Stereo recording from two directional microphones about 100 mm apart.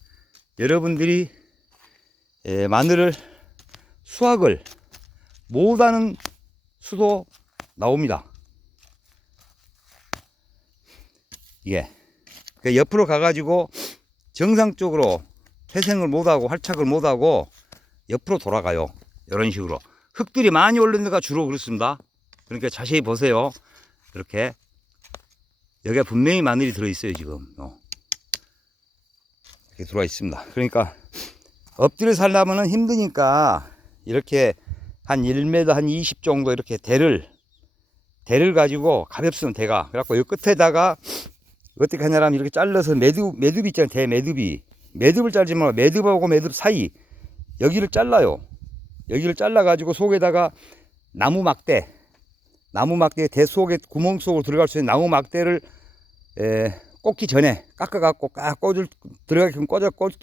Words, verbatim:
여러분들이 에, 마늘을 수확을 못하는 수도 나옵니다. 예. 그러니까 옆으로 가가지고 정상적으로 회생을 못하고 활착을 못하고 옆으로 돌아가요. 이런 식으로. 흙들이 많이 올린 데가 주로 그렇습니다. 그러니까 자세히 보세요. 이렇게. 여기가 분명히 마늘이 들어있어요, 지금. 어. 이렇게 들어와 있습니다. 그러니까 엎드려 살려면 힘드니까 이렇게 한 일 미터, 한 이십 정도 이렇게 대를, 대를 가지고 가볍으면 대가. 그래갖고 이 끝에다가 어떻게 하냐면 이렇게 잘라서 매듭, 매듭 있잖아요. 대 매듭이. 매듭을 잘지 말고 매듭하고 매듭 사이. 여기를 잘라요. 여기를 잘라가지고 속에다가 나무 막대. 나무 막대 대 속에 구멍 속으로 들어갈 수 있는 나무 막대를 에, 꽂기 전에 깎아갖고 꽉 꽂을, 들어가게끔 꽂아 꽂기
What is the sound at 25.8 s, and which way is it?
Speech, 10° right (ahead or behind).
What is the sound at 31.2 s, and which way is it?
Speech, 5° left (ahead or behind).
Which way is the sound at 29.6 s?
5° left (ahead or behind).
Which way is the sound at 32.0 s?
5° right (ahead or behind).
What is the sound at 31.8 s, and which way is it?
Speech, 20° right (ahead or behind).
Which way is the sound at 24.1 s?
10° right (ahead or behind).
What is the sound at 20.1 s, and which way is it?
Speech, 10° right (ahead or behind).